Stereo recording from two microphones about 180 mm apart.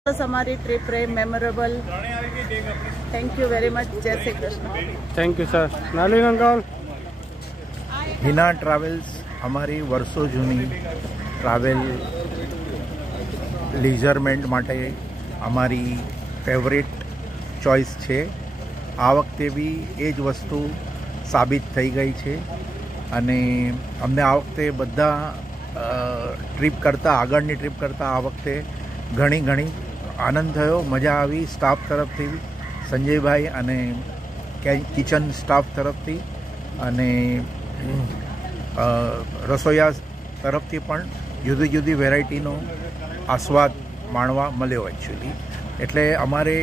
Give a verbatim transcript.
हमारी ट्रिप रही memorable. Thank you very much. जय Shri Krishna. Thank you sir. नालिन uncle. Hina travels हमारी वर्षो जूनी ट्रैवल लीजरमेंट माटे अमारी फेवरेट चॉइस है। आ वखते भी एज वस्तु साबित थई गई है अने अमने आ वखते बधा ट्रीप करता आगळनी ट्रीप करता आ वखते घणी घणी आनंद थयो, मजा आई। स्टाफ तरफथी संजय भाई अने किचन स्टाफ तरफथी अने रसोईया तरफथी पण जुदी जुदी वेरायटीनो आस्वाद माणवा मळ्यो एक्चुअली। एटले अमारे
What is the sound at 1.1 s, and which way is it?
Speech, 15° left (ahead or behind).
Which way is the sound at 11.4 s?
10° left (ahead or behind).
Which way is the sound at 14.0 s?
10° left (ahead or behind).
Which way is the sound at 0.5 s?
25° left (ahead or behind).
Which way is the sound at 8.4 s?
10° left (ahead or behind).